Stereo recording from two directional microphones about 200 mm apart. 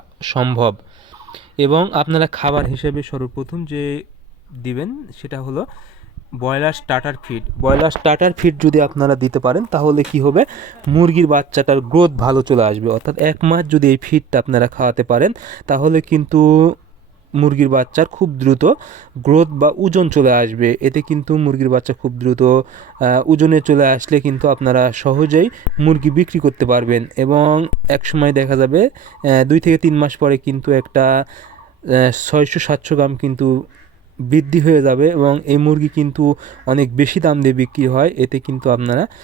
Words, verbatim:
সম্ভব। এবং আপনারা খাবার হিসেবে সর্বপ্রথম যে দিবেন সেটা হলো broiler starter feed. Broiler starter feed যদি আপনারা দিতে পারেন তাহলে কি হবে, মুরগির বাচ্চাটার গ্রোথ ভালো চলে আসবে। অর্থাৎ এক মাস যদি এই ফিডটা আপনারা খাওয়াতে পারেন তাহলে কিন্তু মুরগির বাচ্চার খুব দ্রুত গ্রোথ বা ওজন চলে আসবে। এতে কিন্তু মুরগির বাচ্চা খুব দ্রুত ওজনে চলে আসলে কিন্তু আপনারা সহজেই মুরগি বিক্রি করতে পারবেন। এবং এক সময় দেখা যাবে দুই থেকে তিন মাস পরে কিন্তু একটা ছয়শো সাতশো গ্রাম কিন্তু বৃদ্ধি হয়ে যাবে এবং এই মুরগি কিন্তু অনেক বেশি দাম দিয়ে বিক্রি হয়। এতে কিন্তু আপনারা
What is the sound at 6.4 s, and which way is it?
Speech, 20° right (ahead or behind).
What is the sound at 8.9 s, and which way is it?
Speech, 25° right (ahead or behind).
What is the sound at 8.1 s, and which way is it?
Speech, 40° right (ahead or behind).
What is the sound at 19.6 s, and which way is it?
Speech, 35° right (ahead or behind).